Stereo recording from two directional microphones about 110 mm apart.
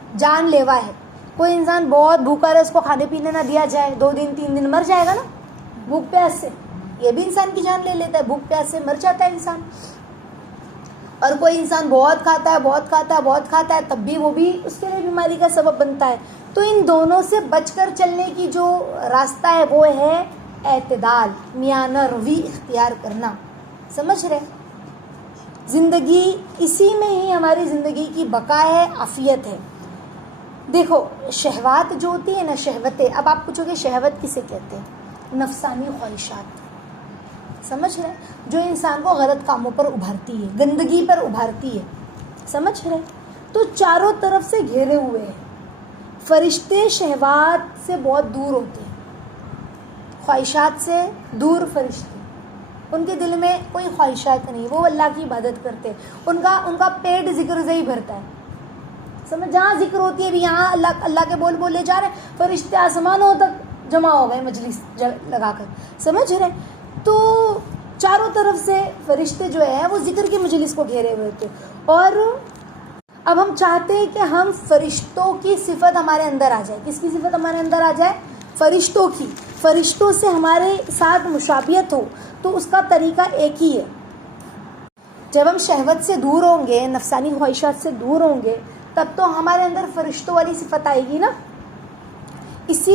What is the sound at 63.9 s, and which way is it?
A woman's voice, 35° right (ahead or behind).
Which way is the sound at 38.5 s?
35° right (ahead or behind).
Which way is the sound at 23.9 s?
45° right (ahead or behind).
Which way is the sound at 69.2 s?
35° right (ahead or behind).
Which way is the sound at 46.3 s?
40° right (ahead or behind).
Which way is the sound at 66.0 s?
45° right (ahead or behind).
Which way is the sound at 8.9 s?
35° right (ahead or behind).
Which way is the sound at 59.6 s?
40° right (ahead or behind).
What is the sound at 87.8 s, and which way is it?
A woman's voice, 35° right (ahead or behind).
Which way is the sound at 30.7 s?
50° right (ahead or behind).